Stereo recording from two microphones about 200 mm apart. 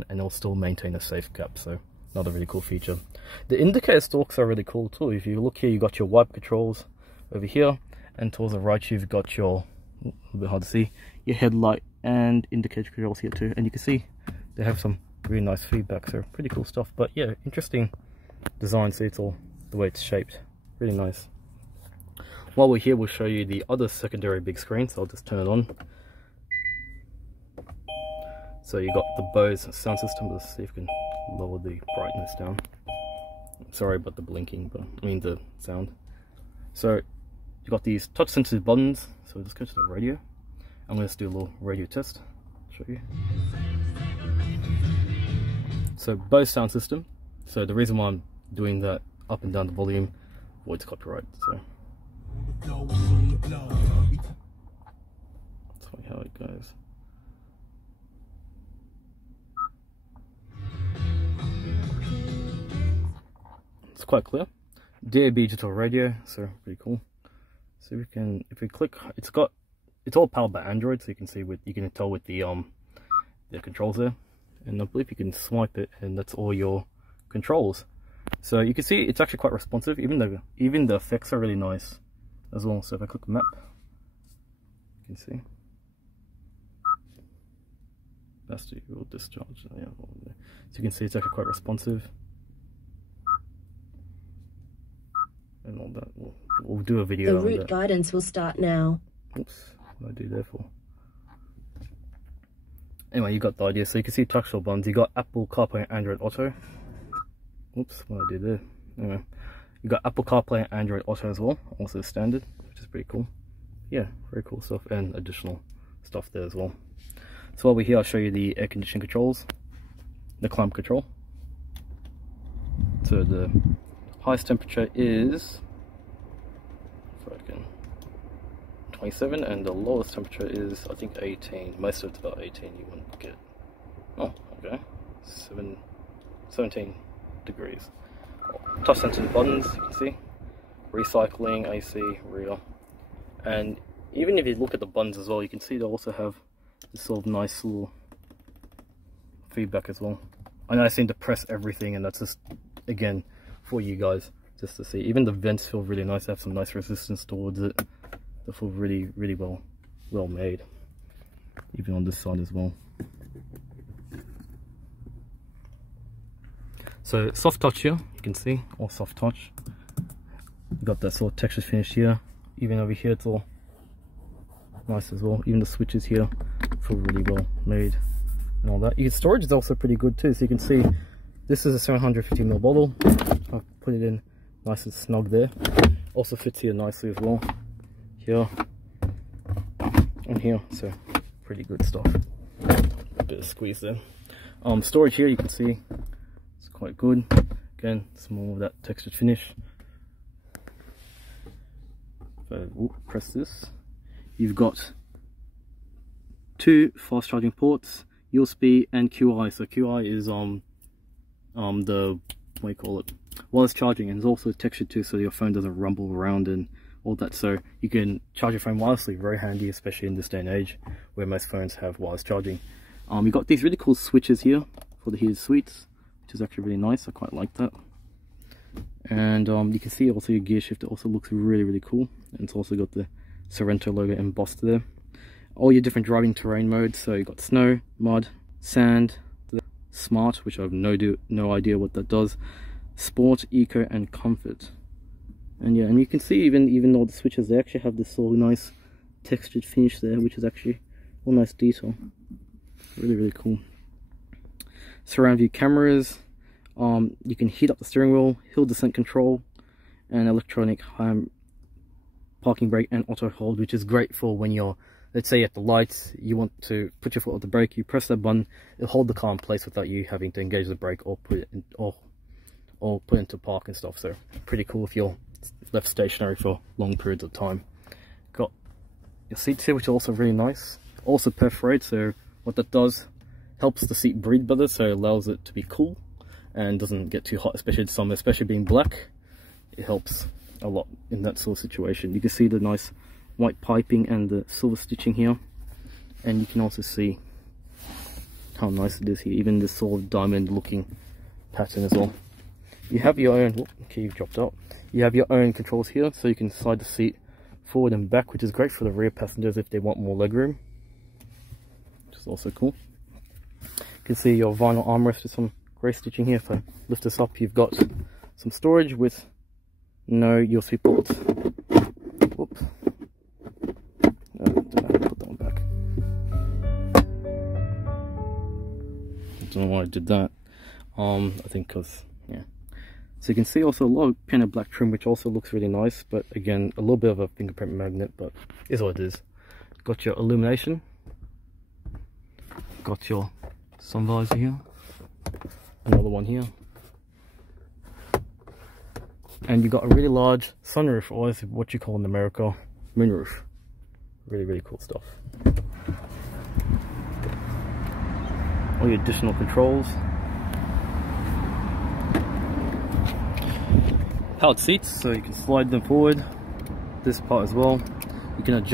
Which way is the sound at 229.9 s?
5° right (ahead or behind).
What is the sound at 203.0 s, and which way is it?
Speech, 10° right (ahead or behind).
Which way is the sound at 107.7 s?
10° right (ahead or behind).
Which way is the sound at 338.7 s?
Centre (ahead or behind).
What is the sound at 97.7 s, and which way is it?
Speech, 45° left (ahead or behind).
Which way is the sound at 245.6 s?
20° right (ahead or behind).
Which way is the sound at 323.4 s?
35° right (ahead or behind).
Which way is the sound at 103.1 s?
15° right (ahead or behind).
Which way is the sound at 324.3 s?
20° right (ahead or behind).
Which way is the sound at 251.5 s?
Centre (ahead or behind).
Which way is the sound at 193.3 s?
35° right (ahead or behind).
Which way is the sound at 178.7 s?
20° right (ahead or behind).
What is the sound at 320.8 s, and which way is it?
Speech, 30° right (ahead or behind).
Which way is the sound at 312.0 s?
30° right (ahead or behind).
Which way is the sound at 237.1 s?
5° right (ahead or behind).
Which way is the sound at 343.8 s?
Centre (ahead or behind).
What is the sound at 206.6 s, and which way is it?
Speech, centre (ahead or behind).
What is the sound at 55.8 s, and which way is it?
Speech, 25° right (ahead or behind).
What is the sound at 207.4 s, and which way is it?
Speech, 5° right (ahead or behind).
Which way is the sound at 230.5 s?
Centre (ahead or behind).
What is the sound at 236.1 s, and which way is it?
Speech, 20° right (ahead or behind).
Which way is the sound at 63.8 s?
25° right (ahead or behind).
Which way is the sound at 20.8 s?
30° right (ahead or behind).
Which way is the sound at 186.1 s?
45° right (ahead or behind).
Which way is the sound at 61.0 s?
55° left (ahead or behind).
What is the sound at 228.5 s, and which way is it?
Speech, 20° right (ahead or behind).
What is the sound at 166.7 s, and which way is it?
Speech, 10° right (ahead or behind).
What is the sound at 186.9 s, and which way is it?
Speech, 15° right (ahead or behind).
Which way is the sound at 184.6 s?
10° right (ahead or behind).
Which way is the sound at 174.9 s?
10° right (ahead or behind).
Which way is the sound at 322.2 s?
15° right (ahead or behind).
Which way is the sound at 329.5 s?
35° right (ahead or behind).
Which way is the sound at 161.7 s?
5° right (ahead or behind).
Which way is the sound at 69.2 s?
10° right (ahead or behind).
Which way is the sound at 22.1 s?
25° right (ahead or behind).